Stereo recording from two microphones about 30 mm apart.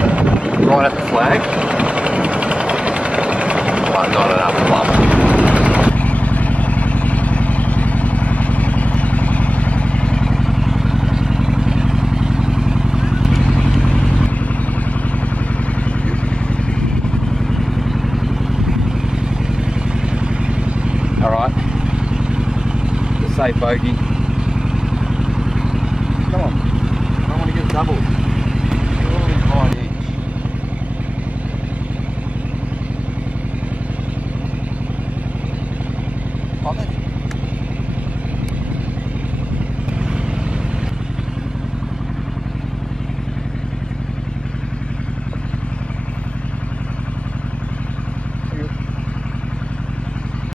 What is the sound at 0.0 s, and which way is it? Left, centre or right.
Vehicle, right.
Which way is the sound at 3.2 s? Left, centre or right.
Right.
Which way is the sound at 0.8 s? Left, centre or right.
Centre.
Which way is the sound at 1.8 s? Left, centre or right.
Right.